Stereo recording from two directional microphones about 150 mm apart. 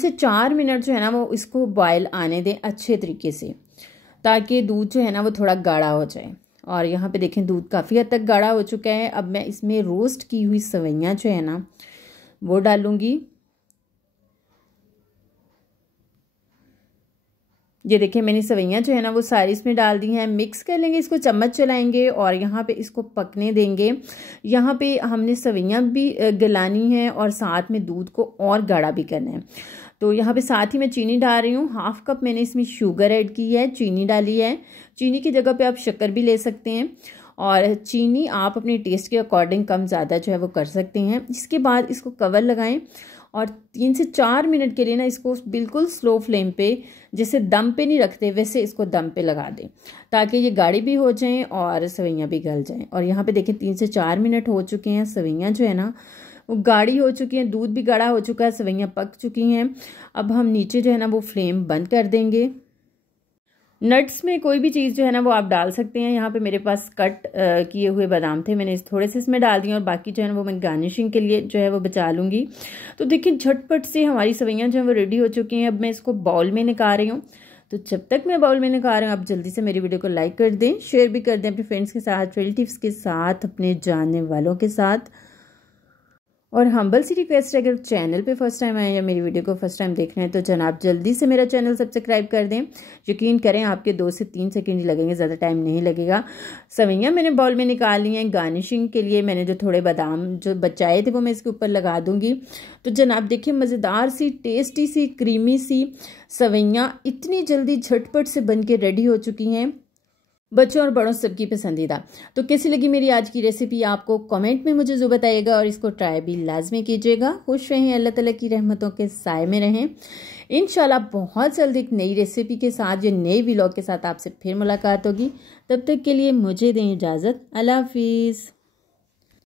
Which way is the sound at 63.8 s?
10° left (ahead or behind).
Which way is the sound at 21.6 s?
20° left (ahead or behind).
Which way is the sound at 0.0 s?
20° left (ahead or behind).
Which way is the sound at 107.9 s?
20° left (ahead or behind).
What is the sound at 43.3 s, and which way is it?
Speech, 20° left (ahead or behind).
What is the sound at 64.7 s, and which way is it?
A woman's voice, 10° left (ahead or behind).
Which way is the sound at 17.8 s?
20° left (ahead or behind).